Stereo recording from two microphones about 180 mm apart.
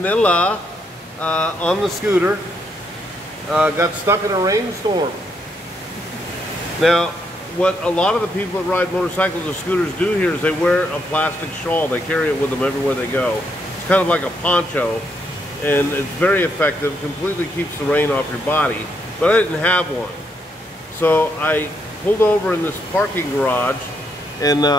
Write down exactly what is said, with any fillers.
Manila uh, on the scooter uh, got stuck in a rainstorm. Now, what a lot of the people that ride motorcycles or scooters do here is they wear a plastic shawl. They carry it with them everywhere they go. It's kind of like a poncho, and it's very effective, completely keeps the rain off your body, but I didn't have one. So I pulled over in this parking garage and uh,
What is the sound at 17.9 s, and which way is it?
Speech, 10° left (ahead or behind).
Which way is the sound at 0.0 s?
5° left (ahead or behind).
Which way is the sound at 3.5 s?
10° right (ahead or behind).